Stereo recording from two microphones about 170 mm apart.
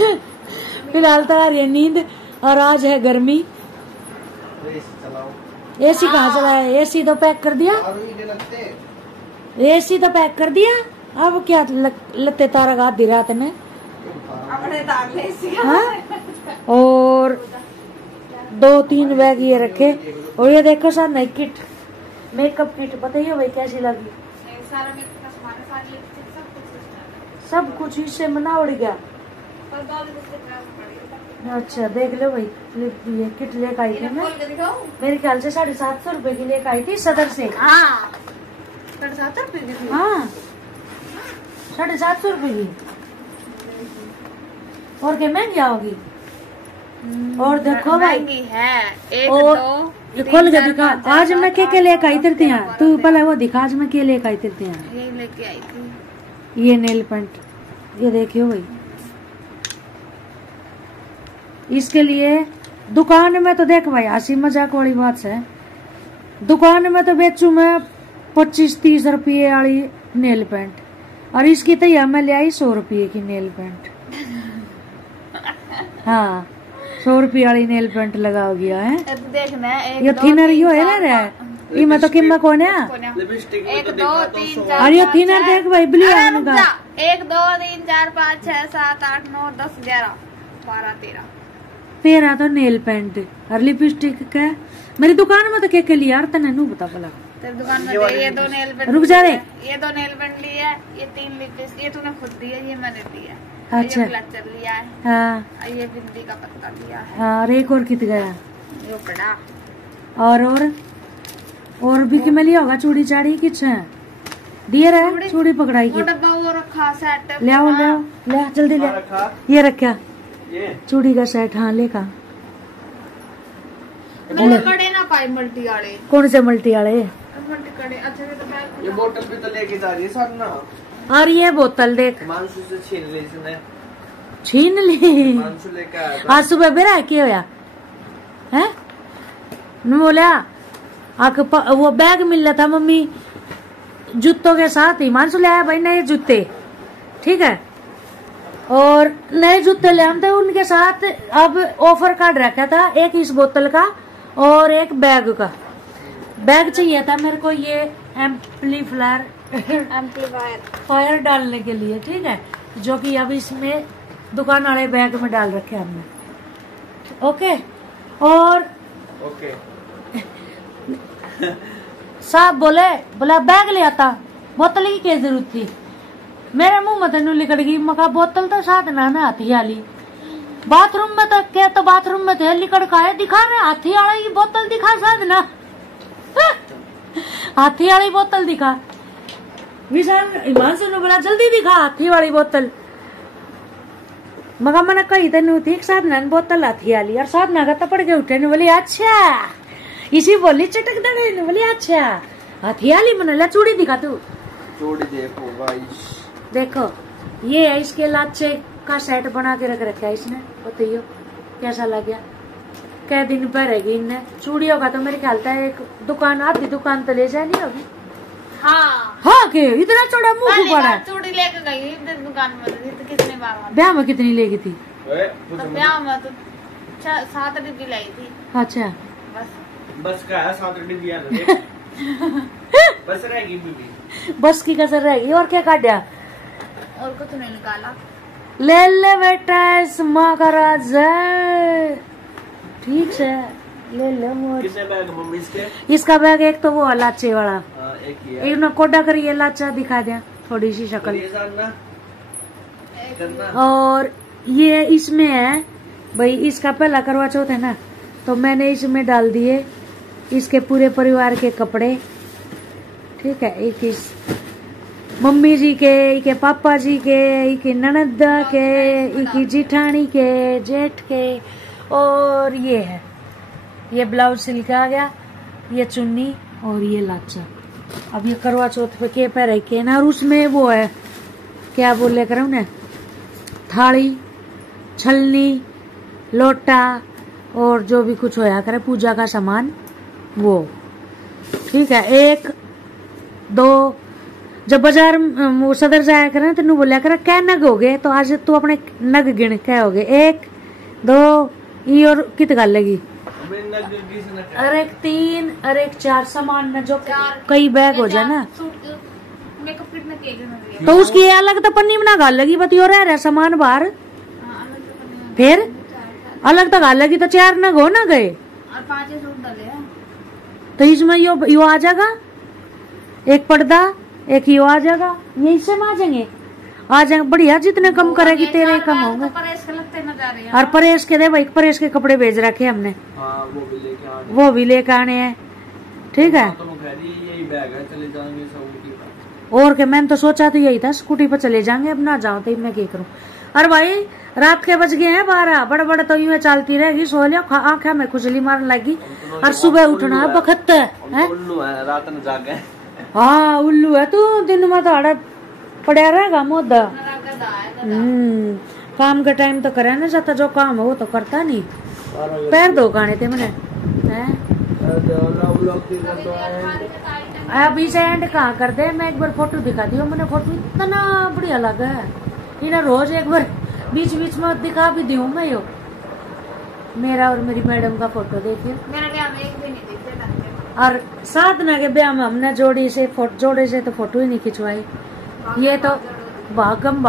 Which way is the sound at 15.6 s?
20° right (ahead or behind).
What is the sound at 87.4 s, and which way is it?
Child singing, 35° right (ahead or behind).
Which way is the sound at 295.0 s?
15° right (ahead or behind).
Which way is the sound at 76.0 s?
20° right (ahead or behind).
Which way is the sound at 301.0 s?
5° left (ahead or behind).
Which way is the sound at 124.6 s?
45° left (ahead or behind).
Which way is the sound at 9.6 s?
35° right (ahead or behind).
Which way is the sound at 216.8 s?
5° left (ahead or behind).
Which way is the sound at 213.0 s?
15° right (ahead or behind).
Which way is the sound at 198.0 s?
15° right (ahead or behind).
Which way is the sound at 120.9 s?
15° right (ahead or behind).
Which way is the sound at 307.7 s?
20° right (ahead or behind).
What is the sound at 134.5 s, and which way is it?
A woman's voice, 20° right (ahead or behind).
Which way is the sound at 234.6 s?
25° right (ahead or behind).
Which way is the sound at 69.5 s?
90° right.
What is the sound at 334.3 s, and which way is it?
Speech, 15° right (ahead or behind).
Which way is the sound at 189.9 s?
45° right (ahead or behind).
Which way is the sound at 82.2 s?
15° right (ahead or behind).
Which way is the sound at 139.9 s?
15° right (ahead or behind).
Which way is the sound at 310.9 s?
25° right (ahead or behind).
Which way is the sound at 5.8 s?
30° right (ahead or behind).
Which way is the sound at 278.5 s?
25° right (ahead or behind).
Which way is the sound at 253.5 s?
20° right (ahead or behind).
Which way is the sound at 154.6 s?
25° right (ahead or behind).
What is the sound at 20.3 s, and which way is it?
A woman's voice, 30° right (ahead or behind).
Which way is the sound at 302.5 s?
5° right (ahead or behind).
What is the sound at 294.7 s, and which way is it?
A man's voice, centre (ahead or behind).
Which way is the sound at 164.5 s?
20° right (ahead or behind).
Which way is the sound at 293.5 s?
15° right (ahead or behind).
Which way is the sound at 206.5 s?
20° right (ahead or behind).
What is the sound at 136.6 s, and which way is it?
A woman's voice, 20° right (ahead or behind).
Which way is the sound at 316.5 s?
10° left (ahead or behind).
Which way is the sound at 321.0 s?
25° right (ahead or behind).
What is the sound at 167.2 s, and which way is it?
A woman's voice, 35° right (ahead or behind).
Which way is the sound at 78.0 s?
10° right (ahead or behind).